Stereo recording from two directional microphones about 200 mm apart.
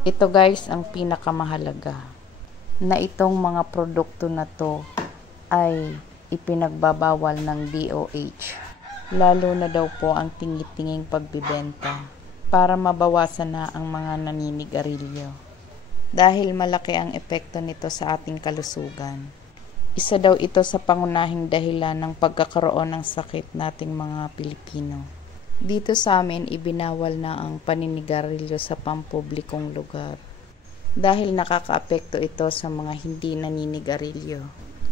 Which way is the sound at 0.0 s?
25° left (ahead or behind).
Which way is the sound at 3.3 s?
Centre (ahead or behind).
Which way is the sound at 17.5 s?
20° left (ahead or behind).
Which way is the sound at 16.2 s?
20° left (ahead or behind).